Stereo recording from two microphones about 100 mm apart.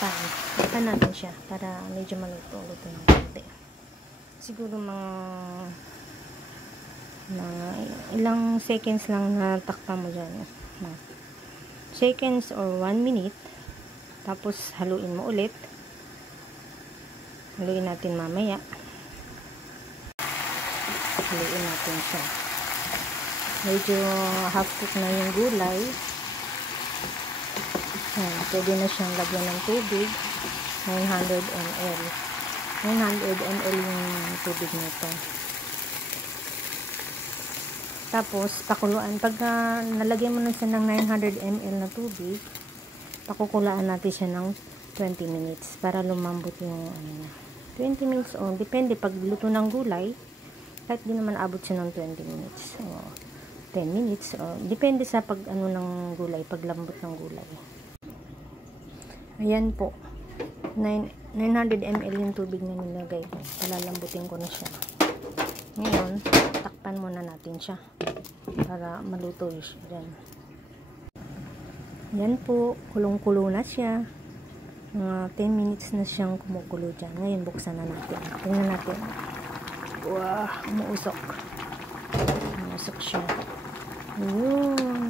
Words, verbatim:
pan. Pan natin siya para medyo maluto-luto ng konti. Siguro mga mga ilang seconds lang na takpan mo dyan. Seconds or one minute. Tapos haluin mo ulit. Haluin natin mamaya. Haluin natin siya. Medyo half cook na yung gulay. Ayan, pwede na siyang lagyan ng tubig. nine hundred milliliters. nine hundred milliliters yung tubig nito. Tapos, pakuluan. Pag uh, nalagyan mo na siya ng nine hundred milliliters na tubig, pakukulaan natin siya ng twenty minutes para lumambot yung ano niya. twenty minutes on. Depende. Pag luto ng gulay, kahit di naman abot siya ng twenty minutes. O, ten minutes. O, depende sa pag ano ng gulay, paglambot ng gulay. Ayan po. nine hundred milliliters yung tubig na nilagay ko. Palalambutin ko na siya. Ngayon, takpan muna natin siya para maluto siya. Yan po, kulong-kulo na siya. Mga ten minutes na siyang kumukulo dyan. Ngayon, buksan na natin. Tingnan natin. Wow, umuusok. Umuusok siya. Ayun.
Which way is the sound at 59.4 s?
20° right (ahead or behind).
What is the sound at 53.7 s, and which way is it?
Speech, 25° right (ahead or behind).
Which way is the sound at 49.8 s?
25° right (ahead or behind).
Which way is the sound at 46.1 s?
10° right (ahead or behind).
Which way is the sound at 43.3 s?
10° right (ahead or behind).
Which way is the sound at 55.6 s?
5° right (ahead or behind).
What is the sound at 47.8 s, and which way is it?
Speech, 20° right (ahead or behind).